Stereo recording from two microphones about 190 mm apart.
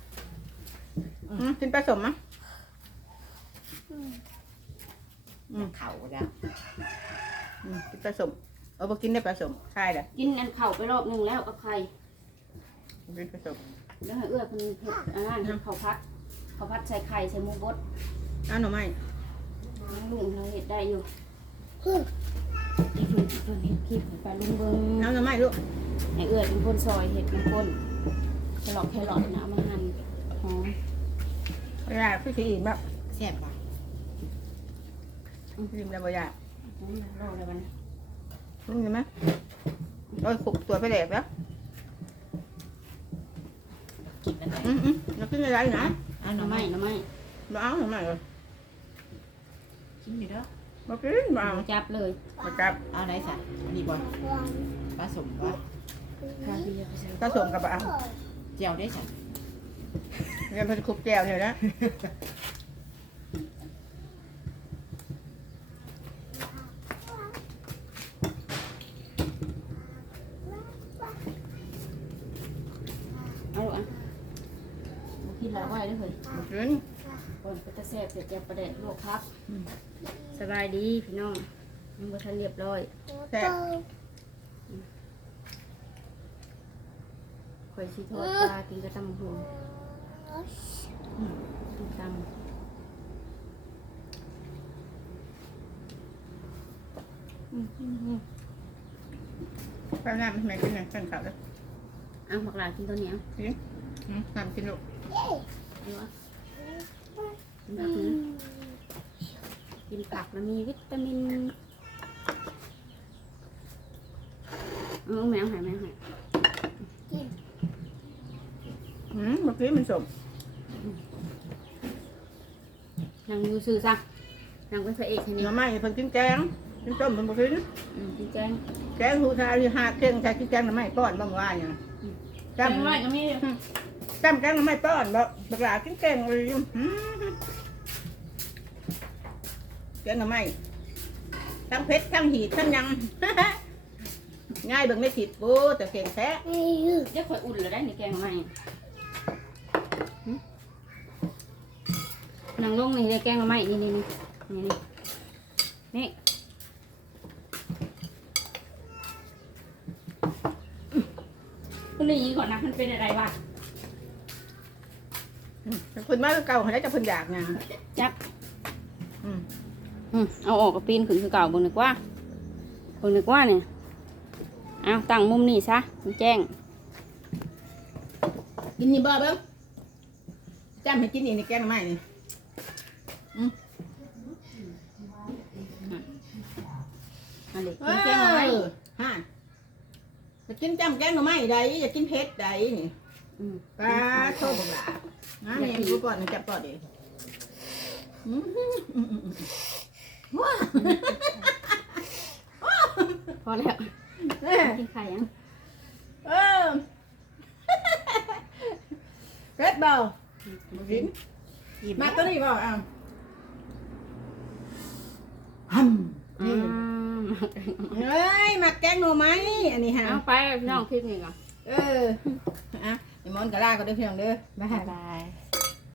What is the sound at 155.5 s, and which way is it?
Dishes, 10° right (ahead or behind).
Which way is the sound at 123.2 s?
20° right (ahead or behind).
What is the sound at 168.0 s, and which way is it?
A woman's voice, 45° right (ahead or behind).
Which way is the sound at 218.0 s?
30° left (ahead or behind).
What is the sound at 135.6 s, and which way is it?
A woman's voice, centre (ahead or behind).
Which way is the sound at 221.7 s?
30° left (ahead or behind).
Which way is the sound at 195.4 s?
20° left (ahead or behind).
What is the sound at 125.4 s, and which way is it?
Speech, 5° left (ahead or behind).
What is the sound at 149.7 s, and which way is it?
Dishes, 15° right (ahead or behind).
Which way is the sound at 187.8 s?
25° left (ahead or behind).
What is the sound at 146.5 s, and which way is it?
A child's voice, 20° right (ahead or behind).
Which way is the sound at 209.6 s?
30° left (ahead or behind).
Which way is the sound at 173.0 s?
10° right (ahead or behind).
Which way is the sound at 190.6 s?
30° left (ahead or behind).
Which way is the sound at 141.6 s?
10° left (ahead or behind).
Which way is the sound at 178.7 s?
25° left (ahead or behind).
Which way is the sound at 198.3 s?
20° left (ahead or behind).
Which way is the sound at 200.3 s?
25° left (ahead or behind).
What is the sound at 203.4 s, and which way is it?
Speech, 10° right (ahead or behind).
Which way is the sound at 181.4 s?
25° left (ahead or behind).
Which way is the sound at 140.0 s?
10° left (ahead or behind).